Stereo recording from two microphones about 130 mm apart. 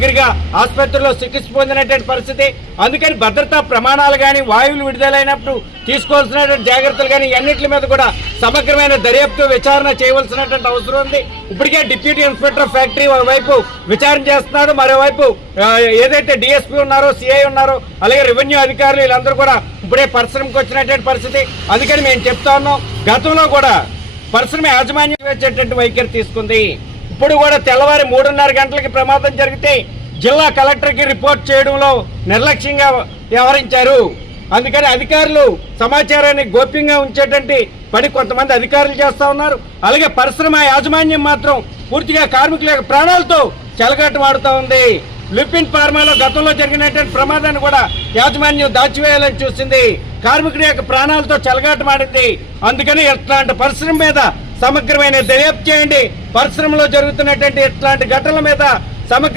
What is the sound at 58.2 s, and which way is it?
A man's voice, 35° left (ahead or behind).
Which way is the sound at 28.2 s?
30° left (ahead or behind).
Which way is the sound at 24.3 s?
40° left (ahead or behind).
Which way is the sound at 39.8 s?
35° left (ahead or behind).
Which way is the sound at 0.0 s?
40° left (ahead or behind).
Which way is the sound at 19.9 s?
40° left (ahead or behind).